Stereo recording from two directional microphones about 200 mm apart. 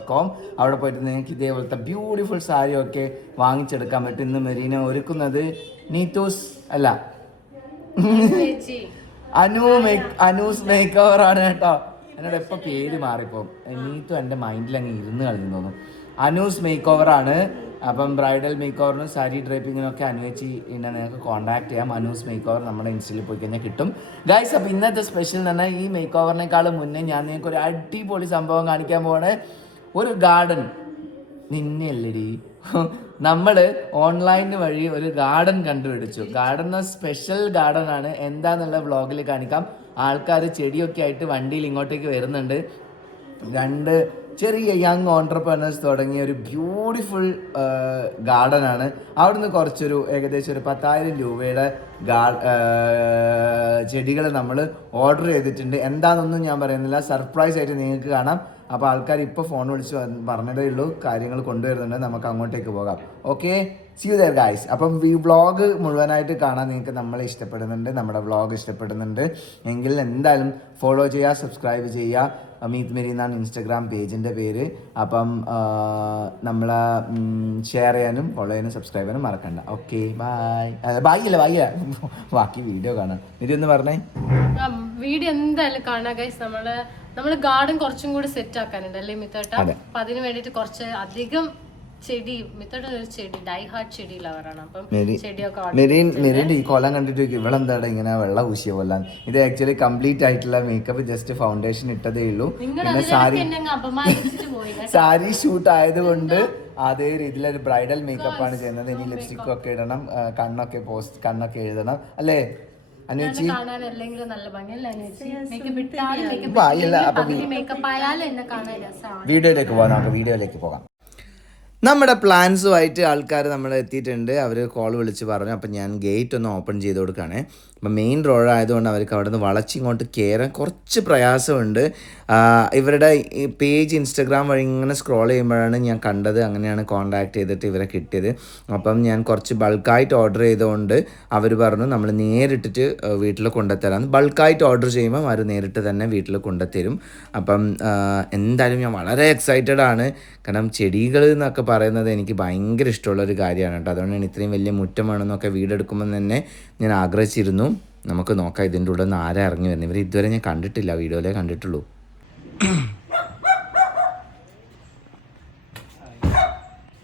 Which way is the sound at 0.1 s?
20° left (ahead or behind).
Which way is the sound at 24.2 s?
25° left (ahead or behind).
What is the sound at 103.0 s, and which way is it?
A man's voice, 25° left (ahead or behind).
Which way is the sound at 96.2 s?
20° left (ahead or behind).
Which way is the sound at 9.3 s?
25° left (ahead or behind).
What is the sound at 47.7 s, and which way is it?
A man's voice, 25° left (ahead or behind).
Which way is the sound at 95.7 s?
30° left (ahead or behind).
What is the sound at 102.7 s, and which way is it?
A woman's voice, centre (ahead or behind).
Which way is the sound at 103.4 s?
Centre (ahead or behind).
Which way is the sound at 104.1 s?
25° left (ahead or behind).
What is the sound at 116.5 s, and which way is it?
A man's voice, 20° left (ahead or behind).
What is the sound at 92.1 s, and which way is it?
A woman's voice, centre (ahead or behind).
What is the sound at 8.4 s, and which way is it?
A woman's voice, 5° right (ahead or behind).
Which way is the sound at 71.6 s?
25° left (ahead or behind).